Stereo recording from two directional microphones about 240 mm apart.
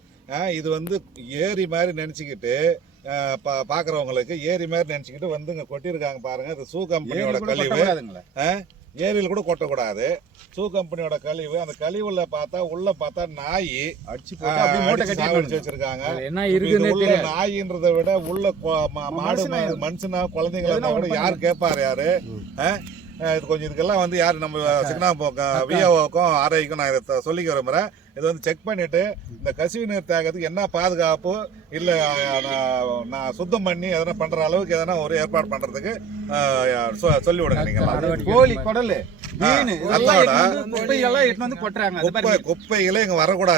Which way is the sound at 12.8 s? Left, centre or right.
Centre.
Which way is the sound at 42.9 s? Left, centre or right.
Right.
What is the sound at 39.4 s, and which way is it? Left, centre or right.
A man's voice, centre.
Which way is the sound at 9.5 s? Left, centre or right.
Right.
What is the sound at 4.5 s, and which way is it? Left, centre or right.
A man's voice, right.